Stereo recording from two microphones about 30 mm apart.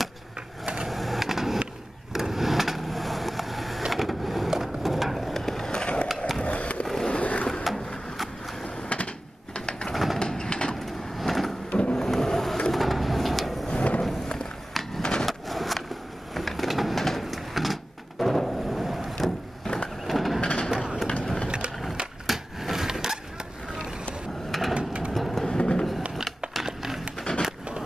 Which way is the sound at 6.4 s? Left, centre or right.
Left.